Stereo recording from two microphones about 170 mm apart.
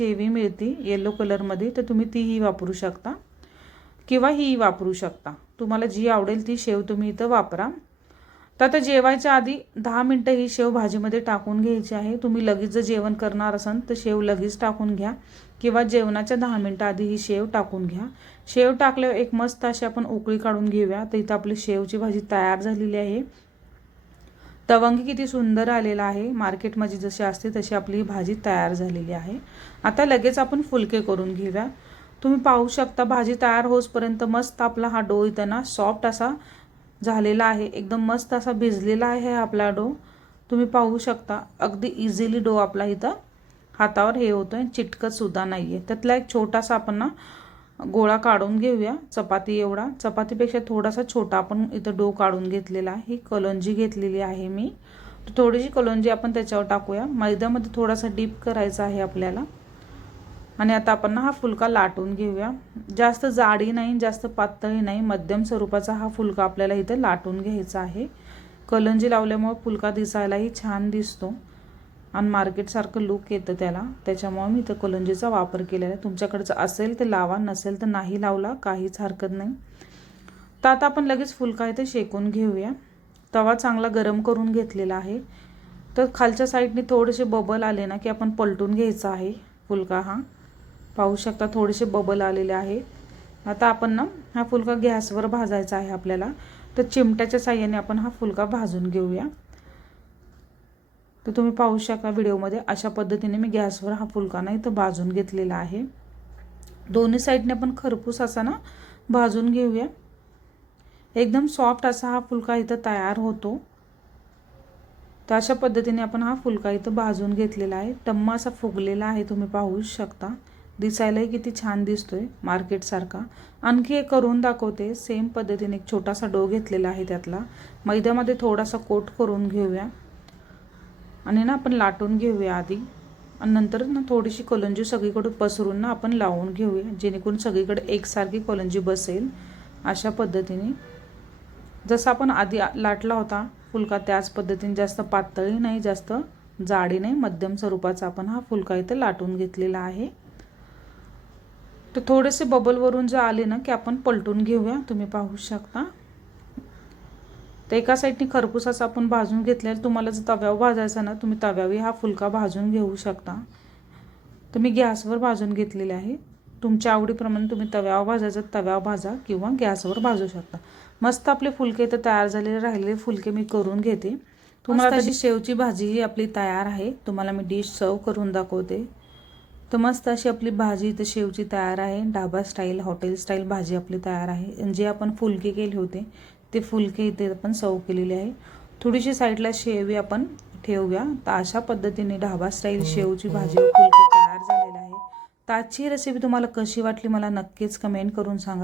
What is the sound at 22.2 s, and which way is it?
A woman's voice, 5° right (ahead or behind).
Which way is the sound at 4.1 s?
5° right (ahead or behind).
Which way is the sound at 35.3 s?
5° right (ahead or behind).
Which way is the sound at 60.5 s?
5° right (ahead or behind).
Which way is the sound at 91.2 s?
5° right (ahead or behind).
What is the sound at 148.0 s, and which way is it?
Speech, 20° right (ahead or behind).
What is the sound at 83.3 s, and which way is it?
A woman's voice, 5° right (ahead or behind).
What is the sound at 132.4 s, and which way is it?
A woman's voice, 5° right (ahead or behind).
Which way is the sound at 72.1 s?
5° right (ahead or behind).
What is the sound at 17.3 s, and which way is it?
A woman's voice, 5° right (ahead or behind).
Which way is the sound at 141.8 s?
10° right (ahead or behind).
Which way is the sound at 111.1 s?
5° right (ahead or behind).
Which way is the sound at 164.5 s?
5° right (ahead or behind).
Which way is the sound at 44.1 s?
5° right (ahead or behind).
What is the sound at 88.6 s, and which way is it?
A woman's voice, 5° right (ahead or behind).